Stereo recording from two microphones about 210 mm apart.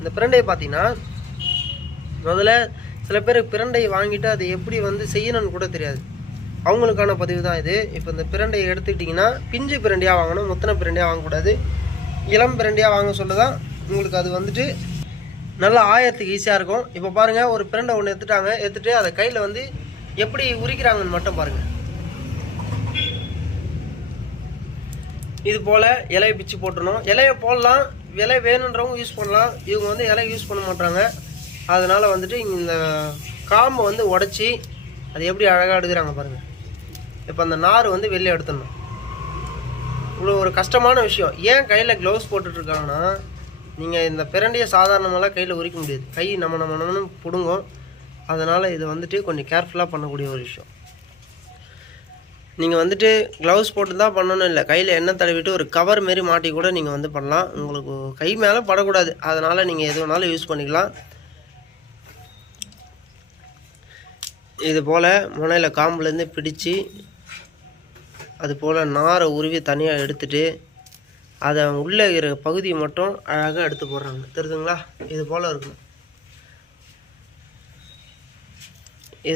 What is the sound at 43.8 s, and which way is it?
Speech, 30° left (ahead or behind).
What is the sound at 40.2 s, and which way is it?
Speech, 30° left (ahead or behind).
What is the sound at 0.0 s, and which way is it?
Speech, 10° right (ahead or behind).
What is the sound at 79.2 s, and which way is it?
Speech, 5° right (ahead or behind).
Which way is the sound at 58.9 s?
Centre (ahead or behind).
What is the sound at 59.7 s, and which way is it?
Speech, centre (ahead or behind).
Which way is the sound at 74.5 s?
35° left (ahead or behind).